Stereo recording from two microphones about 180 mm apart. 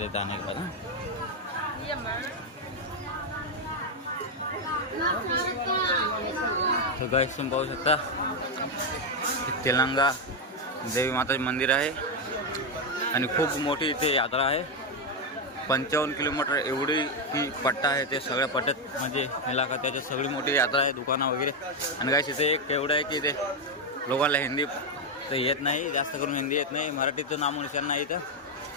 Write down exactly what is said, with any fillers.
दाने का ना तो गाइस तुम पाहू शकता तेलंगा देवी माताचे मंदिर आहे आणि खूप मोठी इथे यात्रा आहे। पंचावन्न किलोमीटर एवढी ही पट्टा आहे, ते सगळ्या पट्ट्यात म्हणजे इलाका त्याची सगळी मोठी यात्रा आहे, दुकानं वगैरे। आणि गाइस इथे एक एवढं आहे की ते लोकांना हिंदी तर येत नाही, जास्त करून हिंदी येत नाही, मराठीचं नामोनिशाण नाही इथं।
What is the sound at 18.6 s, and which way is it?
A man's voice, 40° left (ahead or behind).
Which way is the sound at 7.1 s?
40° left (ahead or behind).